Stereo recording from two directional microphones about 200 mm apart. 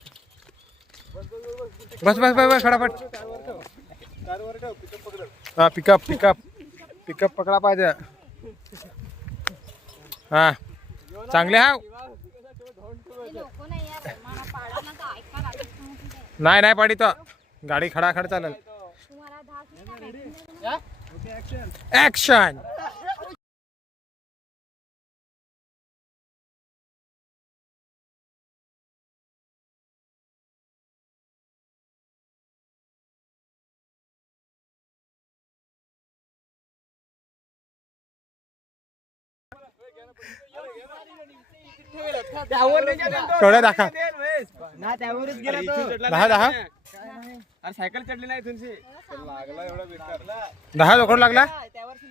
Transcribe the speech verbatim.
बस बस बस फटाफट. हा pickup pickup pickup पकडा पाहिजे. हा चांगले हा. नाही नाही पाडी तो गाडी खडा खड चालेल. ऍक्शन. थोडं दाखवा ना त्यावरच गेला तो. दहा दहा अरे सायकल चढली नाही तुमची लागला एवढा बेकार. दहा जोखड लागला.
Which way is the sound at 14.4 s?
15° right (ahead or behind).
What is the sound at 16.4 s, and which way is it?
Speech, 5° right (ahead or behind).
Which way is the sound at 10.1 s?
Centre (ahead or behind).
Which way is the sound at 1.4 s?
5° left (ahead or behind).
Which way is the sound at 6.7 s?
10° left (ahead or behind).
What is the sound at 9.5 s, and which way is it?
Bird, 10° left (ahead or behind).